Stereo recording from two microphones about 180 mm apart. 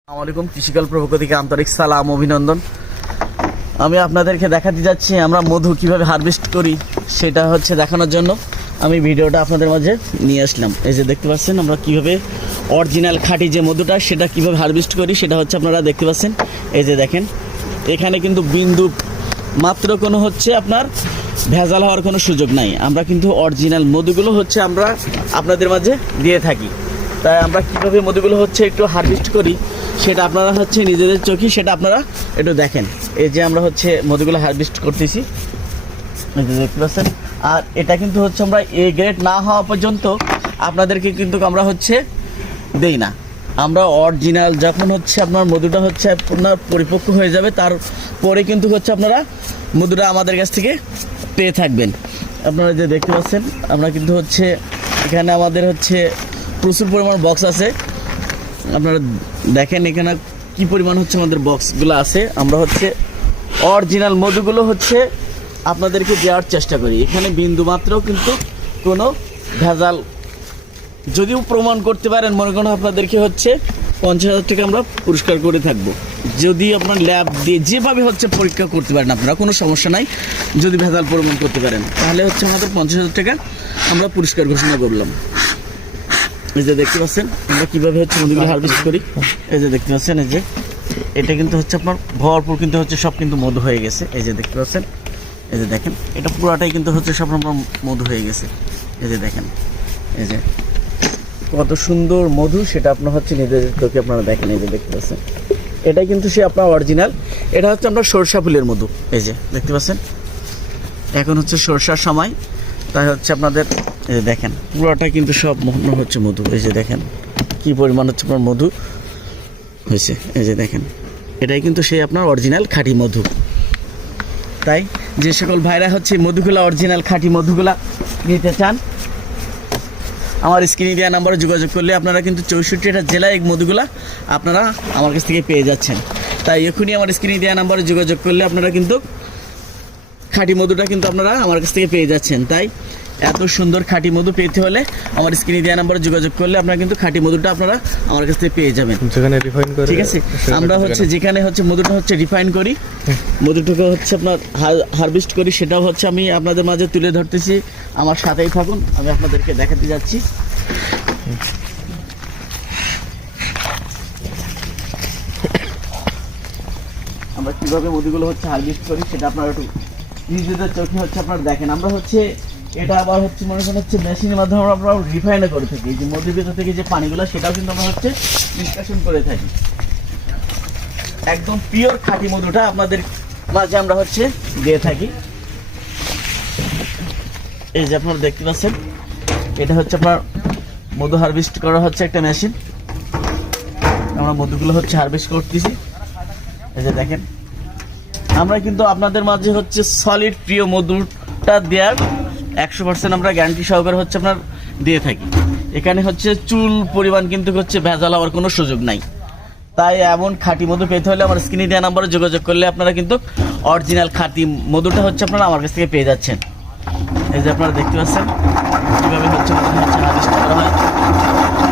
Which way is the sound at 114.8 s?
40° right (ahead or behind).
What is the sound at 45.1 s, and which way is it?
Speech, 40° right (ahead or behind).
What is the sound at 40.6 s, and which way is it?
Speech, 25° right (ahead or behind).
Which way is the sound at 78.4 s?
65° right (ahead or behind).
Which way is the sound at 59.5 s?
60° right (ahead or behind).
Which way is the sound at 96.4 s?
20° right (ahead or behind).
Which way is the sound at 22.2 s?
40° right (ahead or behind).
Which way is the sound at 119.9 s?
55° right (ahead or behind).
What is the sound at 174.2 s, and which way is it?
Speech, 20° left (ahead or behind).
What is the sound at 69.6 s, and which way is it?
A man's voice, 25° right (ahead or behind).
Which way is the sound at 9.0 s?
65° right (ahead or behind).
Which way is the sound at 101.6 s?
5° right (ahead or behind).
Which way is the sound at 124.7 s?
75° right (ahead or behind).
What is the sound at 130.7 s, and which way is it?
Speech, 85° right.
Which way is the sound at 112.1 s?
30° right (ahead or behind).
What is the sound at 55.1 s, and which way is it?
Speech, 50° right (ahead or behind).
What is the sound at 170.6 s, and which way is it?
Speech, 25° left (ahead or behind).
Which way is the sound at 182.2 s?
80° right.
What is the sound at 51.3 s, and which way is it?
Speech, 50° right (ahead or behind).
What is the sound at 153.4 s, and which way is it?
Speech, 50° right (ahead or behind).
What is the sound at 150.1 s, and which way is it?
Speech, 70° right (ahead or behind).